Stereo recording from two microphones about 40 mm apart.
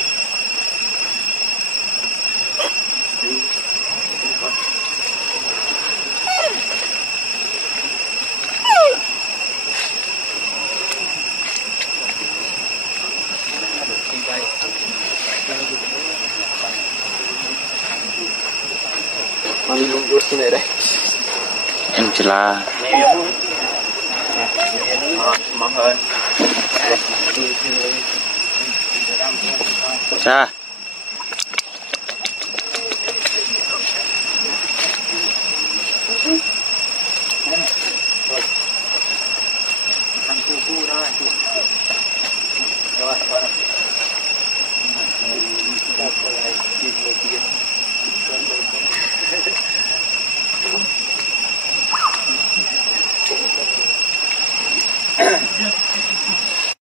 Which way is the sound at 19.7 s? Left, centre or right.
Right.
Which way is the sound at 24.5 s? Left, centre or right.
Right.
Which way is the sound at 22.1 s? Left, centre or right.
Centre.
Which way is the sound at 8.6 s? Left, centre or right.
Centre.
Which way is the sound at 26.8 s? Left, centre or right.
Left.